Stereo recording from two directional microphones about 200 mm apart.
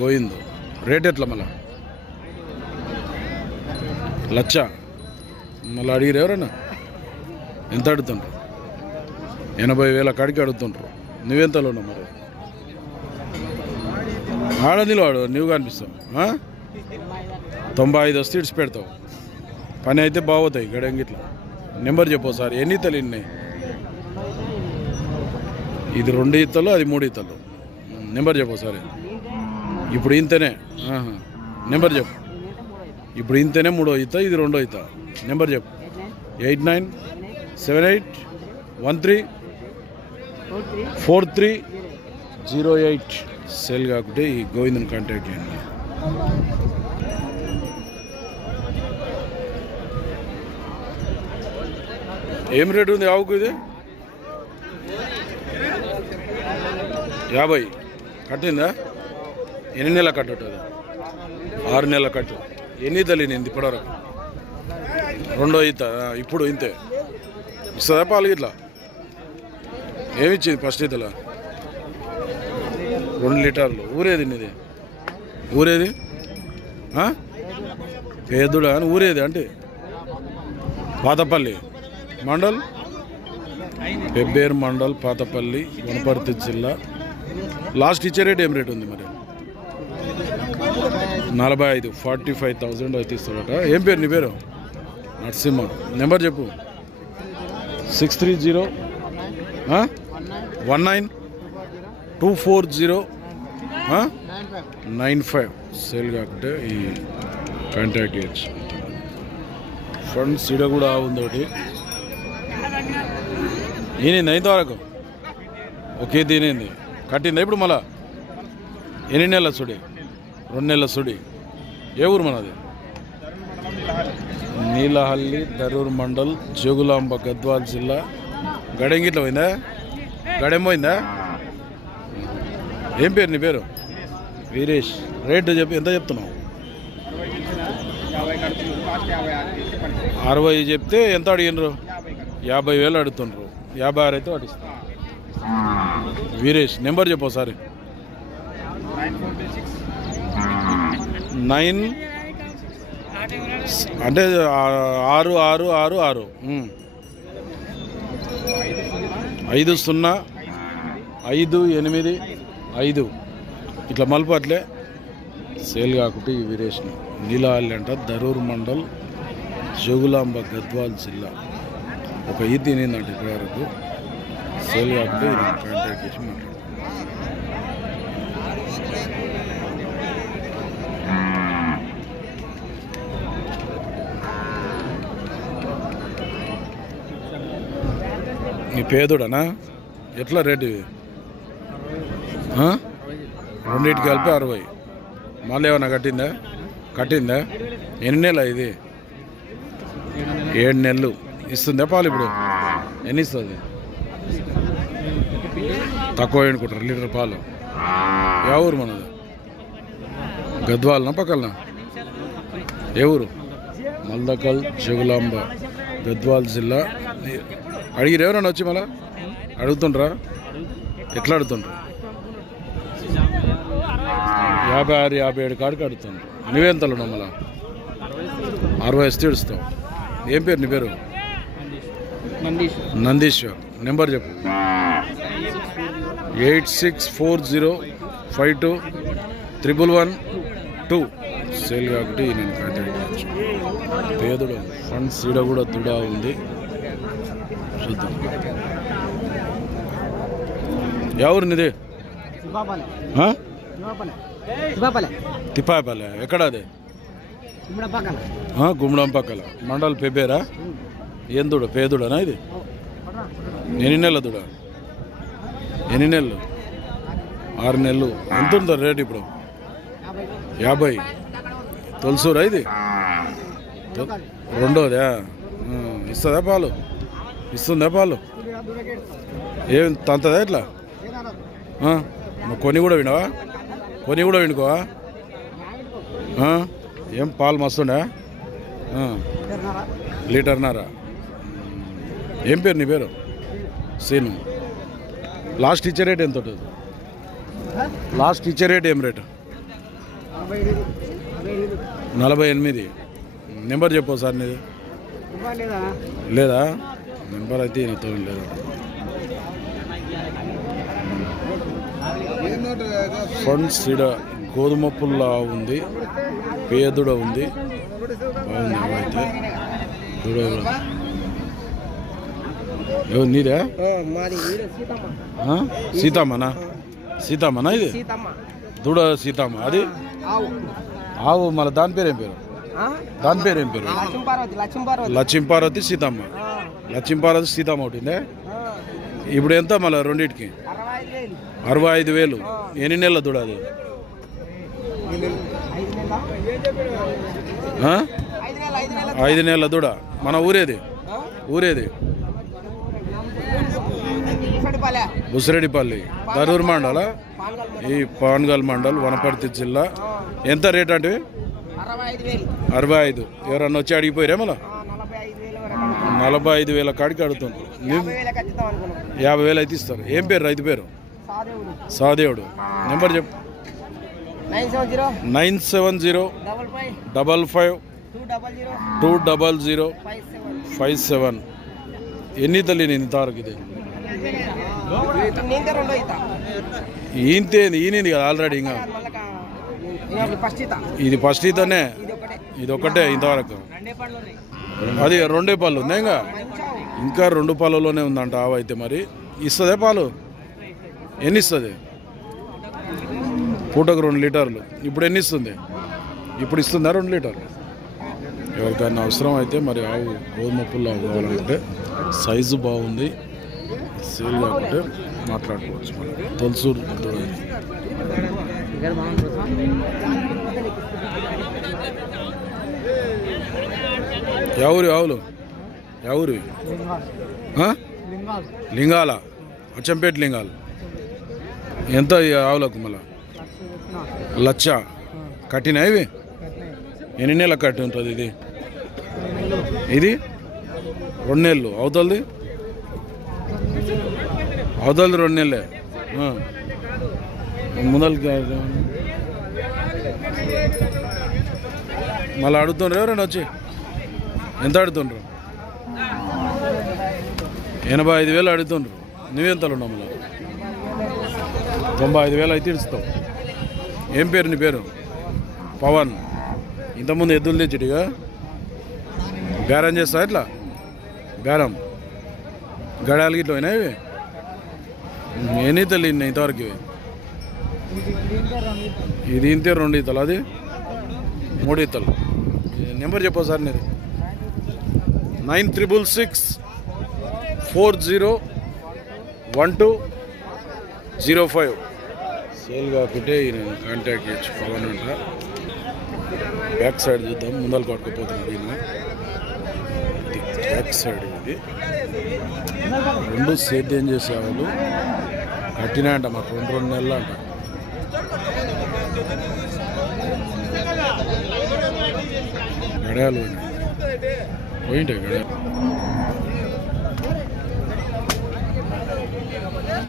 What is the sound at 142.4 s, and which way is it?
Speech, 5° left (ahead or behind).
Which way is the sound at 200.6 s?
Centre (ahead or behind).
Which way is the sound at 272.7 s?
40° right (ahead or behind).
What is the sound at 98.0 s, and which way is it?
Speech, 10° right (ahead or behind).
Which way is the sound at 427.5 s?
Centre (ahead or behind).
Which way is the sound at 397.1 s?
Centre (ahead or behind).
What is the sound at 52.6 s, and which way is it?
Speech, centre (ahead or behind).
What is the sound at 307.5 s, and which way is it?
Speech, centre (ahead or behind).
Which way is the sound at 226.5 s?
20° right (ahead or behind).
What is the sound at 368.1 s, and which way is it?
Speech, 40° right (ahead or behind).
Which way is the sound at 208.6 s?
5° left (ahead or behind).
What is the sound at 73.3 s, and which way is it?
Speech, 5° left (ahead or behind).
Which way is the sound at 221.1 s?
Centre (ahead or behind).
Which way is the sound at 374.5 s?
40° right (ahead or behind).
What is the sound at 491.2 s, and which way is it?
Speech, 5° right (ahead or behind).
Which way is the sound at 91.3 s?
5° left (ahead or behind).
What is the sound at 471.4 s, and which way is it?
Speech, 5° right (ahead or behind).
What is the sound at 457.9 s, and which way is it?
Speech, 5° right (ahead or behind).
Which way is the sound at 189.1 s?
5° left (ahead or behind).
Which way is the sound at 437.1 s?
10° left (ahead or behind).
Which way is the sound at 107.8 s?
5° left (ahead or behind).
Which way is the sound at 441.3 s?
10° right (ahead or behind).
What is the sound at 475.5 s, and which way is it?
Speech, 5° right (ahead or behind).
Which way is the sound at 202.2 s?
10° right (ahead or behind).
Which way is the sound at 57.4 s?
5° left (ahead or behind).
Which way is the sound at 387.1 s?
5° right (ahead or behind).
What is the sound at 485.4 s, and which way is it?
Speech, 5° right (ahead or behind).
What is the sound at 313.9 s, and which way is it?
Speech, 5° left (ahead or behind).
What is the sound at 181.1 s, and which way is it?
Moo, 35° left (ahead or behind).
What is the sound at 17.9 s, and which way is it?
Speech, 10° left (ahead or behind).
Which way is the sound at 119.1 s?
Centre (ahead or behind).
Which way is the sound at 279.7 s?
5° right (ahead or behind).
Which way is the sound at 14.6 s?
5° left (ahead or behind).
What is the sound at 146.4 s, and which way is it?
Speech, 5° left (ahead or behind).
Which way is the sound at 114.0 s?
Centre (ahead or behind).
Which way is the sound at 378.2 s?
40° right (ahead or behind).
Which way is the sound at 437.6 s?
Centre (ahead or behind).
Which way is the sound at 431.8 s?
10° right (ahead or behind).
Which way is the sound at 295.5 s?
5° right (ahead or behind).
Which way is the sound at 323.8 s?
55° right (ahead or behind).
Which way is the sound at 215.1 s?
5° right (ahead or behind).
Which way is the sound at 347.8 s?
5° right (ahead or behind).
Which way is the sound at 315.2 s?
5° right (ahead or behind).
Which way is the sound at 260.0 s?
Centre (ahead or behind).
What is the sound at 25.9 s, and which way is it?
Speech, 5° left (ahead or behind).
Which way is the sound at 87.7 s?
Centre (ahead or behind).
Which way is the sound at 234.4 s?
25° right (ahead or behind).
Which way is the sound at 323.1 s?
15° right (ahead or behind).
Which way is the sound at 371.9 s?
Centre (ahead or behind).